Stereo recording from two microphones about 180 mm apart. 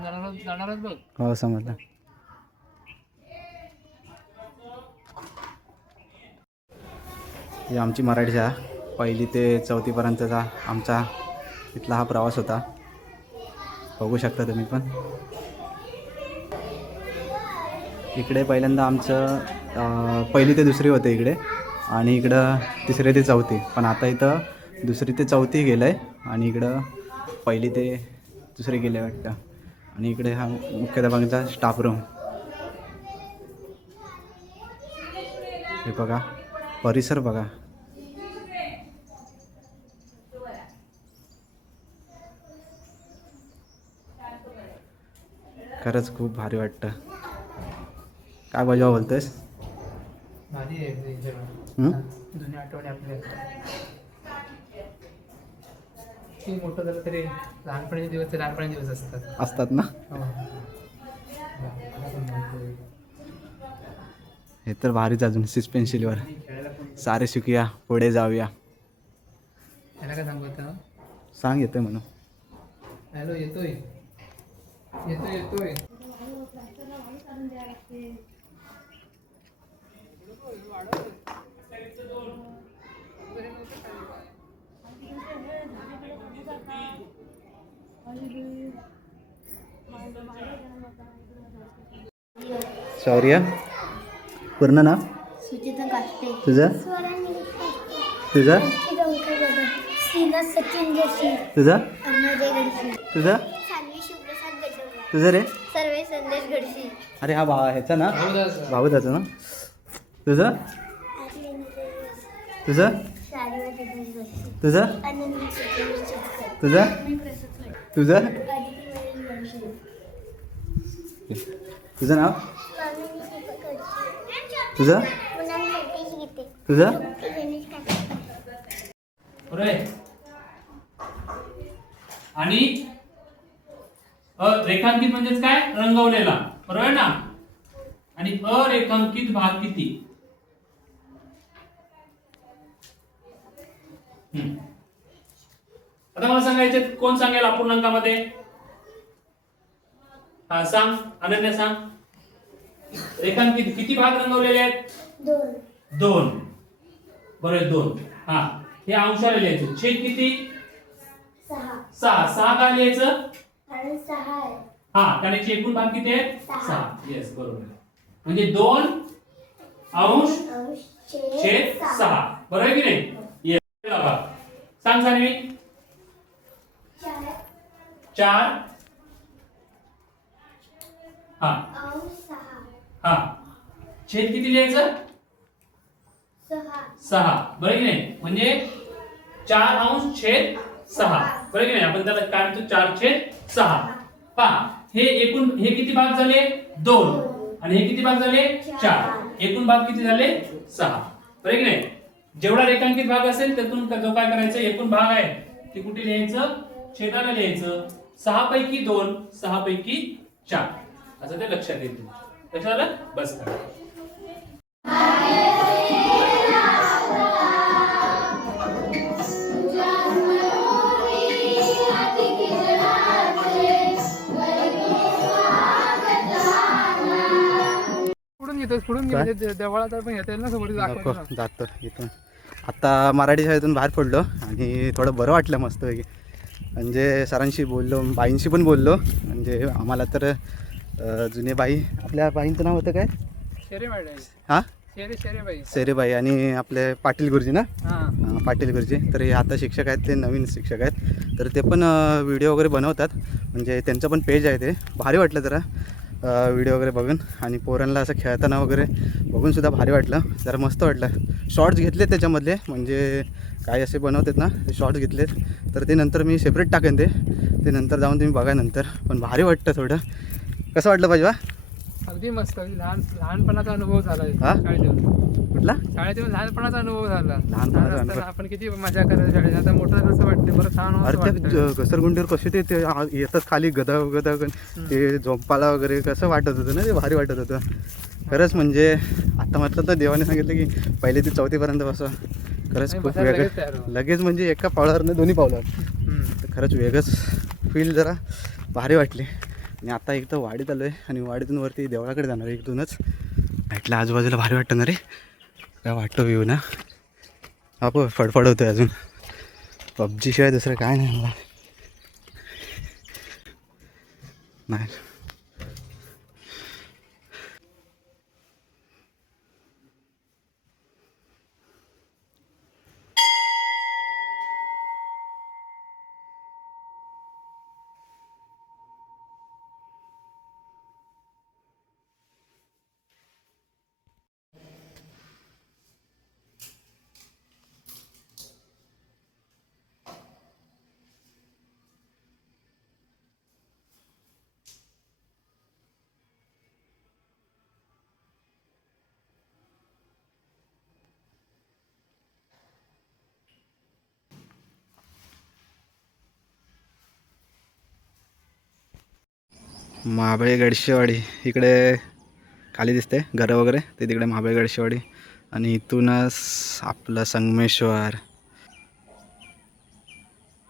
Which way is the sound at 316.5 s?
5° right (ahead or behind).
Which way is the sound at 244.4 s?
Centre (ahead or behind).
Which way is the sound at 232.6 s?
Centre (ahead or behind).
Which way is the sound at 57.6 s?
5° right (ahead or behind).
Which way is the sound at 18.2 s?
5° right (ahead or behind).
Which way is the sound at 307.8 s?
15° right (ahead or behind).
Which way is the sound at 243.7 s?
20° left (ahead or behind).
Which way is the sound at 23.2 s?
5° right (ahead or behind).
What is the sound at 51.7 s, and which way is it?
Speech, 5° right (ahead or behind).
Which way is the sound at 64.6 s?
5° right (ahead or behind).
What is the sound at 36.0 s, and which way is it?
Speech, centre (ahead or behind).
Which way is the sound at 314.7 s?
20° right (ahead or behind).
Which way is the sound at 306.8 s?
5° right (ahead or behind).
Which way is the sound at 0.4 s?
20° right (ahead or behind).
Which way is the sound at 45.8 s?
Centre (ahead or behind).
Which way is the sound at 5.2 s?
30° right (ahead or behind).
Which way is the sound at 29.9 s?
Centre (ahead or behind).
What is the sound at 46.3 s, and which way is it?
Speech, centre (ahead or behind).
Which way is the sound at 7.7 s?
Centre (ahead or behind).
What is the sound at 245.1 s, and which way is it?
Speech, 15° left (ahead or behind).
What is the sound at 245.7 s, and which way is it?
Speech, centre (ahead or behind).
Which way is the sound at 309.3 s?
Centre (ahead or behind).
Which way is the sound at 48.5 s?
Centre (ahead or behind).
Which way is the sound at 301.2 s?
Centre (ahead or behind).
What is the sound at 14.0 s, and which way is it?
A man's voice, centre (ahead or behind).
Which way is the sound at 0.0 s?
25° right (ahead or behind).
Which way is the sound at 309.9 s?
10° right (ahead or behind).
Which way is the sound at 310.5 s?
25° right (ahead or behind).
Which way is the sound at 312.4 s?
5° right (ahead or behind).